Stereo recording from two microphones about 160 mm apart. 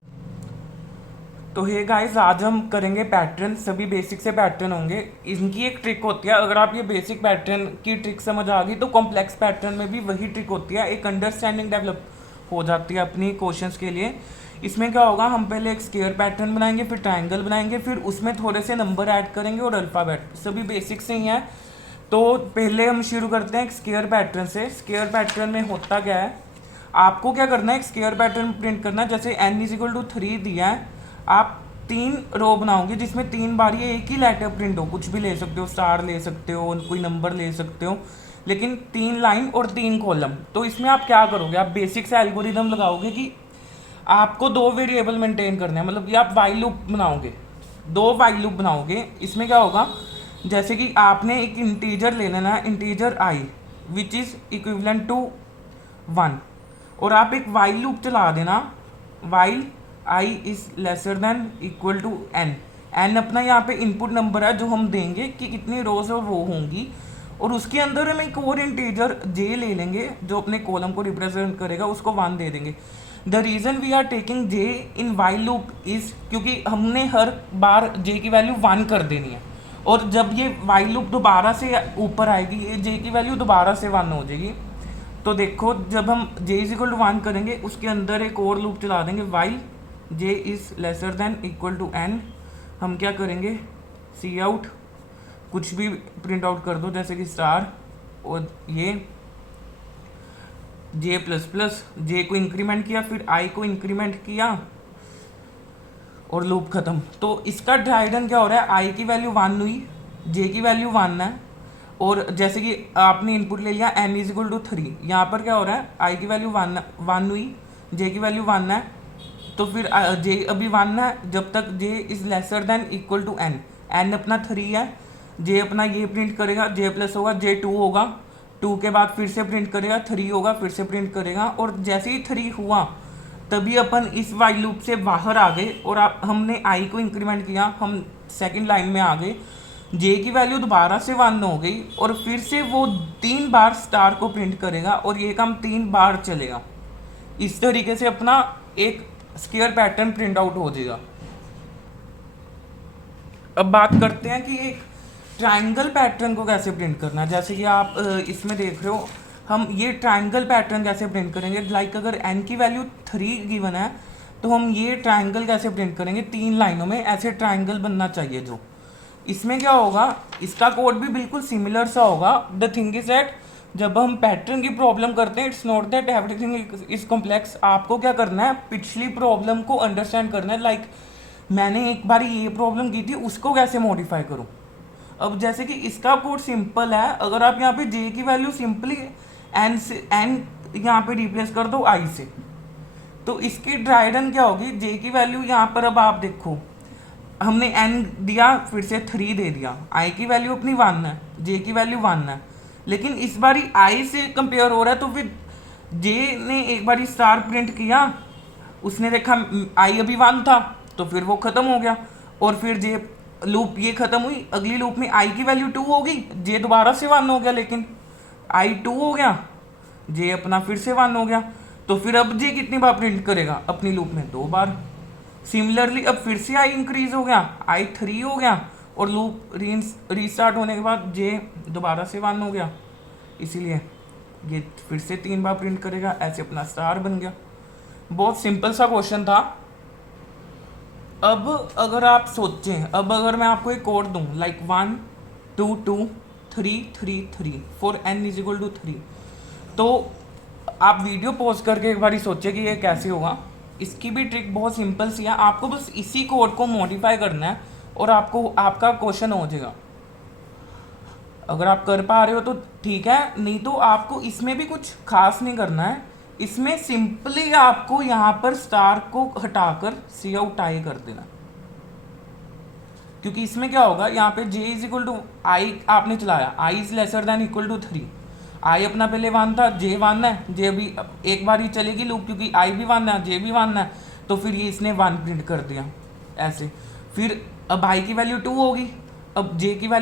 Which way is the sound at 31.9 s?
20° left (ahead or behind).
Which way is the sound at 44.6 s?
40° left (ahead or behind).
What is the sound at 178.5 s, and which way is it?
A woman's voice, 20° left (ahead or behind).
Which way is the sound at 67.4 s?
20° left (ahead or behind).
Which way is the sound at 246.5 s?
20° left (ahead or behind).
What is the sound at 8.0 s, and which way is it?
A woman's voice, 20° left (ahead or behind).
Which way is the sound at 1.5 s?
15° left (ahead or behind).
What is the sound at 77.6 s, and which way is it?
A man's voice, 35° left (ahead or behind).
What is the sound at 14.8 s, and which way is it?
A woman's voice, 15° left (ahead or behind).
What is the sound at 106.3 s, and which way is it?
Speech, 20° left (ahead or behind).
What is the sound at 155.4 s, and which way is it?
Speech, 25° left (ahead or behind).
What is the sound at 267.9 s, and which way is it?
A woman's voice, 20° left (ahead or behind).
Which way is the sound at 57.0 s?
20° left (ahead or behind).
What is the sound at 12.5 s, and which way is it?
Speech, 10° left (ahead or behind).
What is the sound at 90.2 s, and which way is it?
A man's voice, 15° left (ahead or behind).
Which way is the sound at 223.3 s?
20° left (ahead or behind).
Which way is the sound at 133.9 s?
20° left (ahead or behind).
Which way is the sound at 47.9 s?
20° left (ahead or behind).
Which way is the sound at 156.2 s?
20° left (ahead or behind).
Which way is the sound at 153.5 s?
5° right (ahead or behind).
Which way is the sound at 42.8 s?
40° left (ahead or behind).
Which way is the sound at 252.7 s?
15° left (ahead or behind).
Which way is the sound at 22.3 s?
20° left (ahead or behind).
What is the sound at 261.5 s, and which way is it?
Speech, 25° left (ahead or behind).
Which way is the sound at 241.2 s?
25° left (ahead or behind).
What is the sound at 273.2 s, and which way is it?
A woman's voice, 20° left (ahead or behind).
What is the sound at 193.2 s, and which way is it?
Speech, 15° left (ahead or behind).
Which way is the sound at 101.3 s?
10° left (ahead or behind).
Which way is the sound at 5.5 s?
5° left (ahead or behind).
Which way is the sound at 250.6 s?
25° left (ahead or behind).